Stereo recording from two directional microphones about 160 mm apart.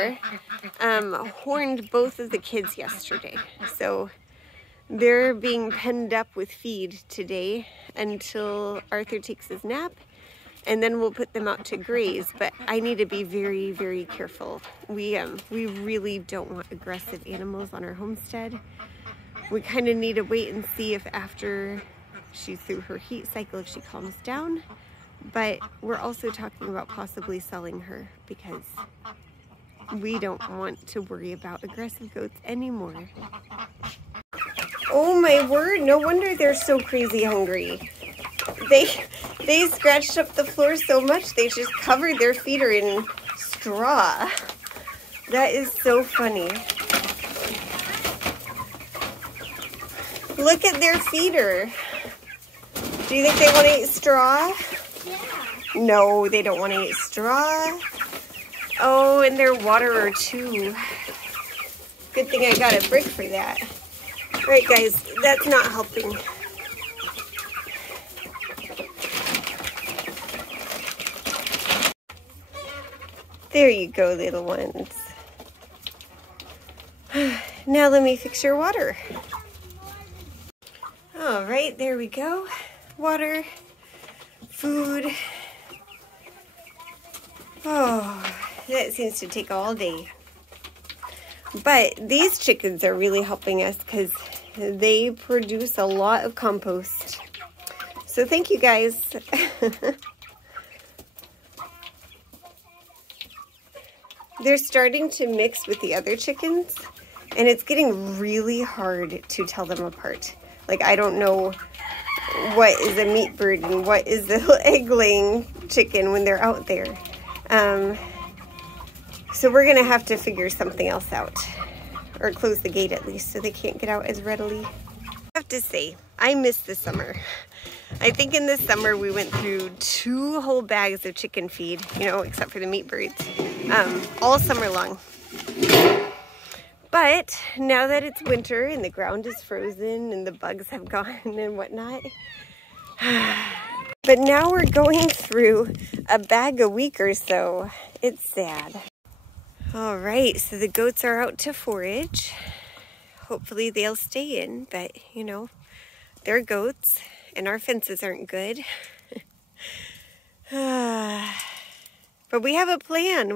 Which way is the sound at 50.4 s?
15° left (ahead or behind).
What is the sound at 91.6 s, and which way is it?
Speech, 15° right (ahead or behind).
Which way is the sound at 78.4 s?
5° left (ahead or behind).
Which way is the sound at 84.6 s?
Centre (ahead or behind).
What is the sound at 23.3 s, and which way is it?
Speech, 5° right (ahead or behind).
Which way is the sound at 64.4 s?
20° left (ahead or behind).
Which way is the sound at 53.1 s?
10° left (ahead or behind).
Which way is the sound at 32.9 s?
40° right (ahead or behind).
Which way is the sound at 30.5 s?
5° right (ahead or behind).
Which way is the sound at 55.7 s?
20° left (ahead or behind).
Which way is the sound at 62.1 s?
Centre (ahead or behind).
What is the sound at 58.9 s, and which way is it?
Speech, centre (ahead or behind).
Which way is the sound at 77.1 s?
Centre (ahead or behind).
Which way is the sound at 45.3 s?
10° left (ahead or behind).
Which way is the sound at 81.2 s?
5° left (ahead or behind).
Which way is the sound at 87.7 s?
Centre (ahead or behind).